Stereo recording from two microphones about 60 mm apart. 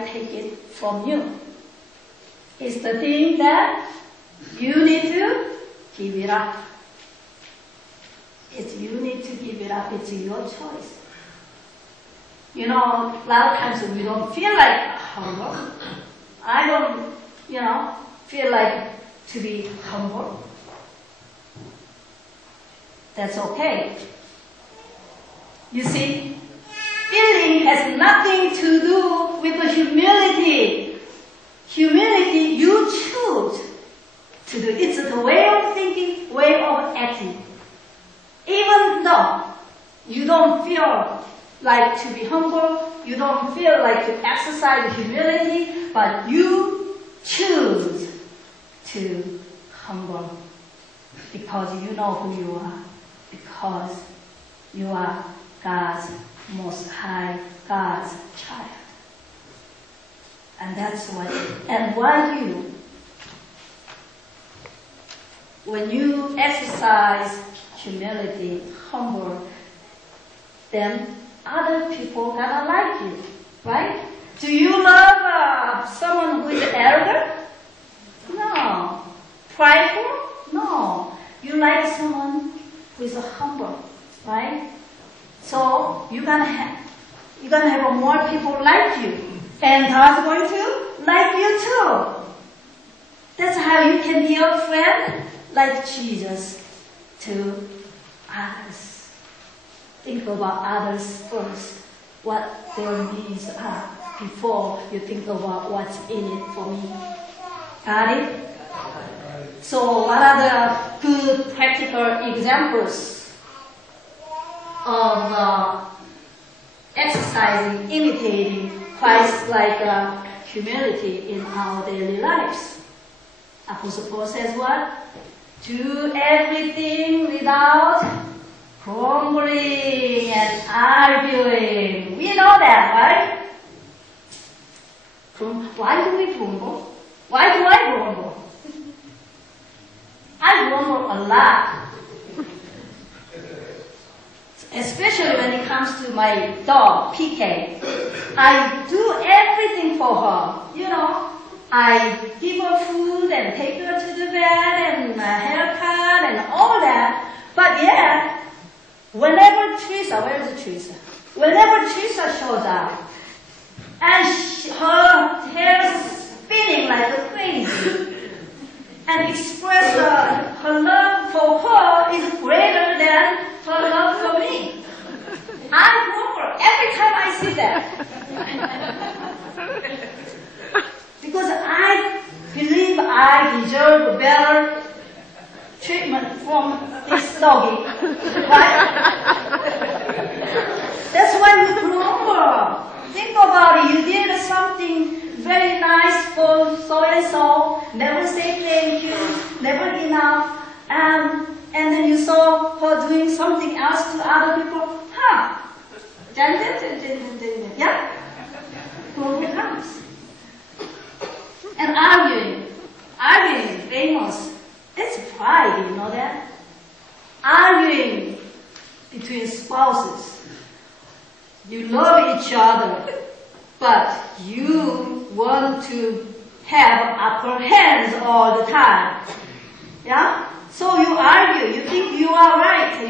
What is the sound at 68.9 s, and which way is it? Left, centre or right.
A woman's voice, centre.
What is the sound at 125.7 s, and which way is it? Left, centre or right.
A woman's voice, right.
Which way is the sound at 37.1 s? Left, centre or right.
Right.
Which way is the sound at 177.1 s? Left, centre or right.
Centre.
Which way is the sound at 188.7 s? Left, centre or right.
Left.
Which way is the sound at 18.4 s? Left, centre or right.
Right.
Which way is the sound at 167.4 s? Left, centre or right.
Right.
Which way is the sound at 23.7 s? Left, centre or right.
Right.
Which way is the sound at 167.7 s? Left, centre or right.
Left.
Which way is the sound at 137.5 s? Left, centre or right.
Centre.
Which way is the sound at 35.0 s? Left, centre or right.
Right.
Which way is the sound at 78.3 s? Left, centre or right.
Centre.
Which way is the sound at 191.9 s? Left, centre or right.
Right.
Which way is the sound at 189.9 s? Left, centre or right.
Left.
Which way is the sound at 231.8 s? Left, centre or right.
Left.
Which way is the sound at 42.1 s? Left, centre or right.
Right.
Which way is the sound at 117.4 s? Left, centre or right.
Right.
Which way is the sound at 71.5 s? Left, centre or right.
Right.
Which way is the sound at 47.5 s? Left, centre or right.
Right.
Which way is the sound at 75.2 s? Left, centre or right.
Centre.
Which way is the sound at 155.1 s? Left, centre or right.
Centre.